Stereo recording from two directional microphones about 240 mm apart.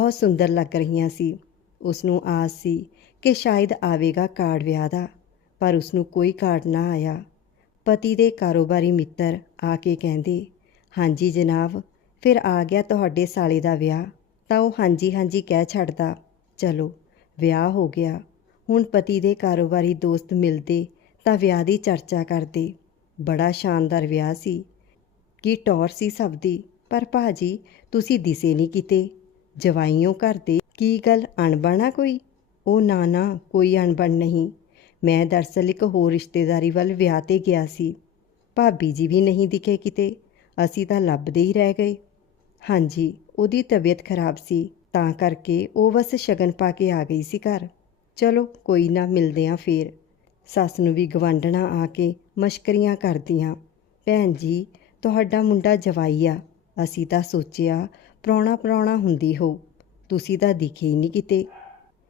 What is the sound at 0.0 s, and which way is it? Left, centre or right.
A woman's voice, left.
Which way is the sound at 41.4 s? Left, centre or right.
Left.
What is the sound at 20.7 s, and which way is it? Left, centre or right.
Speech, left.